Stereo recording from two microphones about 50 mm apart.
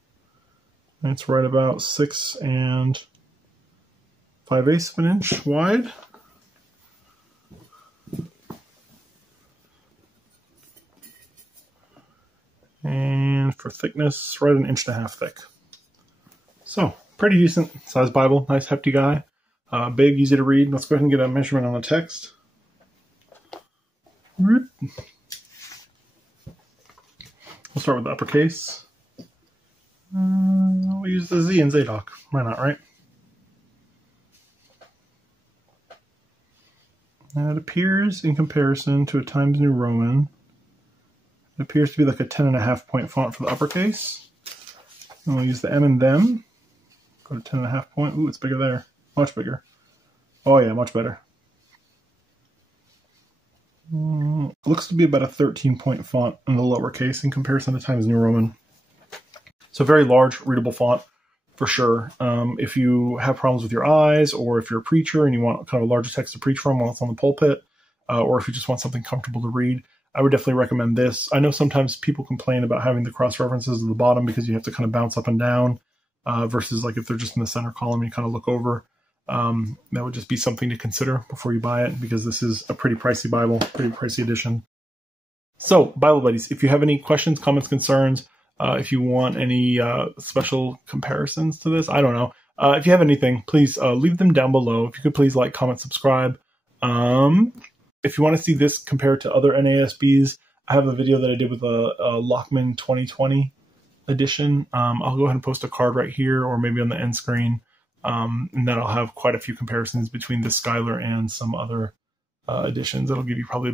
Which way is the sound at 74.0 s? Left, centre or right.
Right.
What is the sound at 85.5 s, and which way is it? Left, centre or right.
Speech, right.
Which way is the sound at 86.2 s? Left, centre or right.
Right.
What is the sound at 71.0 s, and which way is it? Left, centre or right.
Speech, right.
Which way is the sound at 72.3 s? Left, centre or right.
Right.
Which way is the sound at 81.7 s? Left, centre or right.
Right.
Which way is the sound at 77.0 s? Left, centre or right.
Centre.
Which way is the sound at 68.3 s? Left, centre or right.
Centre.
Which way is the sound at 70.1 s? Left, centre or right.
Centre.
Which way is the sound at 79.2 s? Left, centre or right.
Right.